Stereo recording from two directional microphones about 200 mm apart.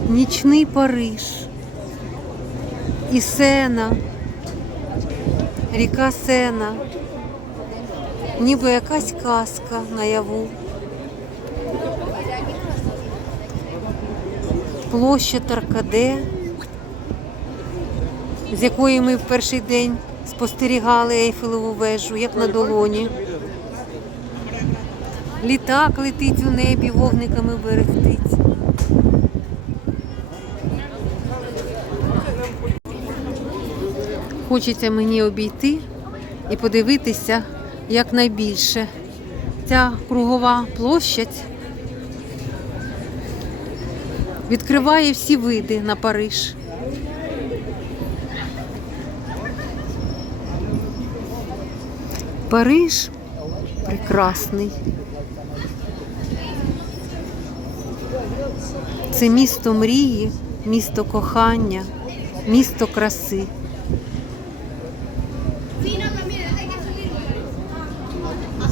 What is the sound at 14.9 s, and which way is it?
Speech, 5° left (ahead or behind).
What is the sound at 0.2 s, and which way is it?
Speech, centre (ahead or behind).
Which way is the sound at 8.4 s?
15° left (ahead or behind).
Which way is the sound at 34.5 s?
5° left (ahead or behind).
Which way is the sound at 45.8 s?
10° left (ahead or behind).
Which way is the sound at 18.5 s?
Centre (ahead or behind).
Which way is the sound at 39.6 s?
5° right (ahead or behind).